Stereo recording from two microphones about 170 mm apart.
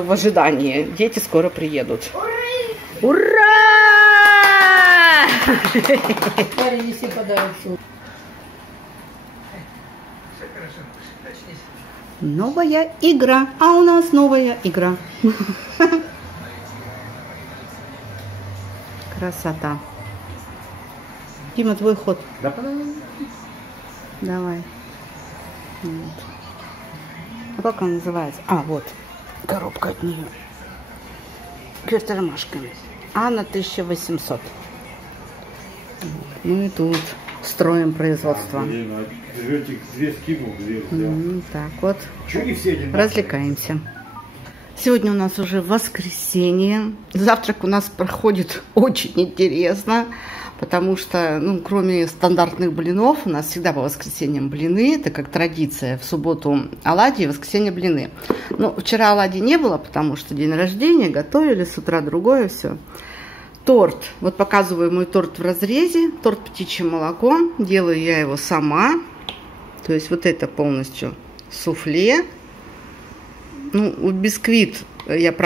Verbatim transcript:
в ожидании. Дети скоро приедут. Ура! Неси подарок. Новая игра. А у нас новая игра. Красота. Дима, твой ход. Да. Давай. Вот. А как она называется? А, вот. Коробка от нее. Квертермашками. Анна тысяча восемьсот. Ну и тут строим производство. Mm, так вот. Развлекаемся. Сегодня у нас уже воскресенье. Завтрак у нас проходит очень интересно. Потому что, ну, кроме стандартных блинов, у нас всегда по воскресеньям блины. Это как традиция. В субботу оладьи, в воскресенье блины. Но вчера оладьи не было, потому что день рождения, готовили с утра другое все. Торт. Вот показываю мой торт в разрезе. Торт птичье молоко. Делаю я его сама. То есть вот это полностью суфле. Ну, бисквит я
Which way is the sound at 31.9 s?
15° right (ahead or behind).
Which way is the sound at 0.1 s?
15° right (ahead or behind).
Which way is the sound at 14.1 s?
30° right (ahead or behind).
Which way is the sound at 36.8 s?
35° right (ahead or behind).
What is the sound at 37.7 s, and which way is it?
A man's voice, 20° right (ahead or behind).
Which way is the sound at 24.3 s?
10° right (ahead or behind).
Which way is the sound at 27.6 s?
Centre (ahead or behind).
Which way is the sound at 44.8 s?
5° right (ahead or behind).